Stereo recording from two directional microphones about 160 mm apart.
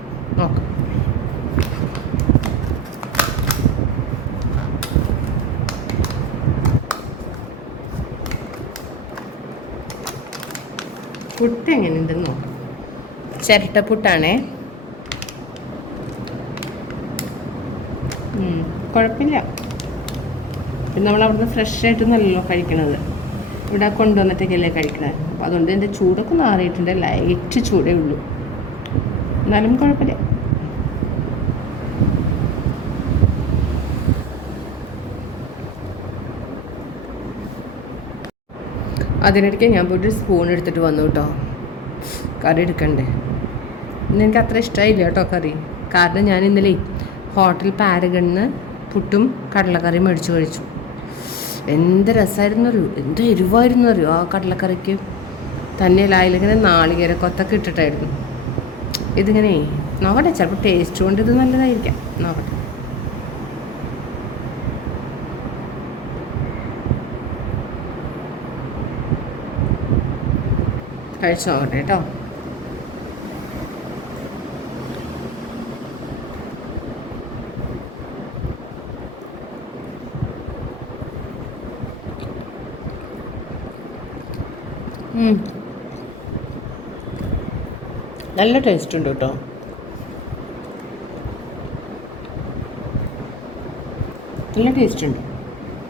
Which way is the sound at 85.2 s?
50° left (ahead or behind).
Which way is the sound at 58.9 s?
80° left.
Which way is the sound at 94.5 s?
35° left (ahead or behind).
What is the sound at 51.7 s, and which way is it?
A woman's voice, 80° left.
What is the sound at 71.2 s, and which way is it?
Speech, 65° left (ahead or behind).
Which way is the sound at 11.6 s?
55° left (ahead or behind).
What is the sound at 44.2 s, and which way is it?
A woman's voice, 75° left (ahead or behind).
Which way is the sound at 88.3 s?
40° left (ahead or behind).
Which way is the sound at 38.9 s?
70° left (ahead or behind).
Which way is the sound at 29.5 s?
50° left (ahead or behind).